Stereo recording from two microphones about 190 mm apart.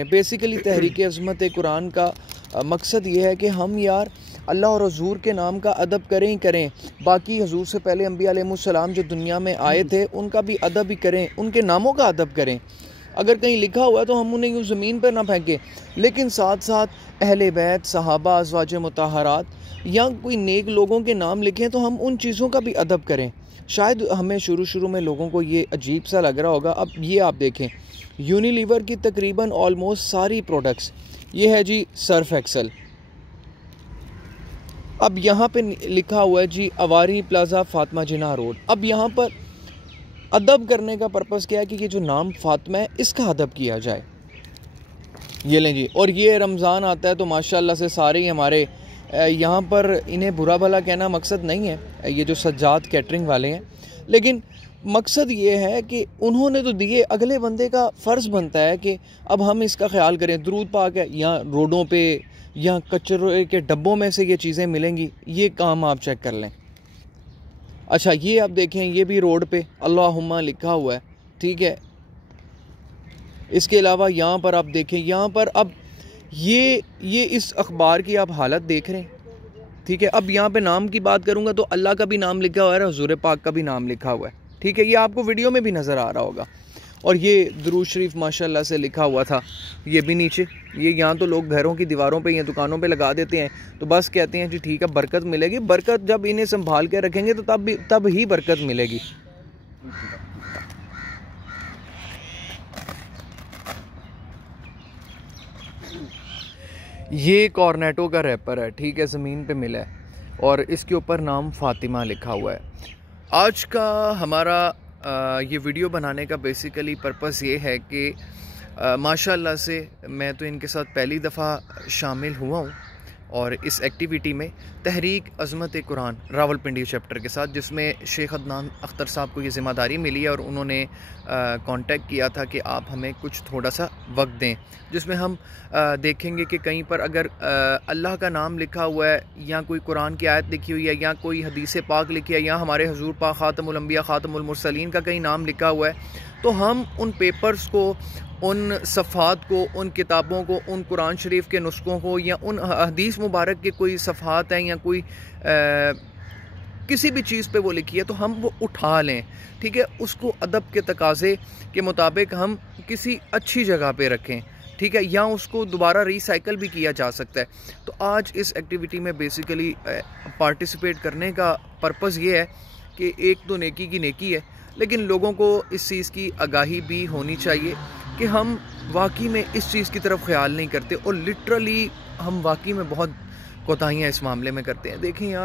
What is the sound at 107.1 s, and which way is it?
Speech, 5° right (ahead or behind).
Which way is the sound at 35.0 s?
20° right (ahead or behind).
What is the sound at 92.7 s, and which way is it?
Speech, 15° right (ahead or behind).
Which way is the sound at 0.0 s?
20° right (ahead or behind).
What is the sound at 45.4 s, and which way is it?
Speech, 25° right (ahead or behind).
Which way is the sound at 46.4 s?
25° right (ahead or behind).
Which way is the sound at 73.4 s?
20° right (ahead or behind).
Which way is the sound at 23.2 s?
25° right (ahead or behind).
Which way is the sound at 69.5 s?
20° right (ahead or behind).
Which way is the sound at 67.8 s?
25° right (ahead or behind).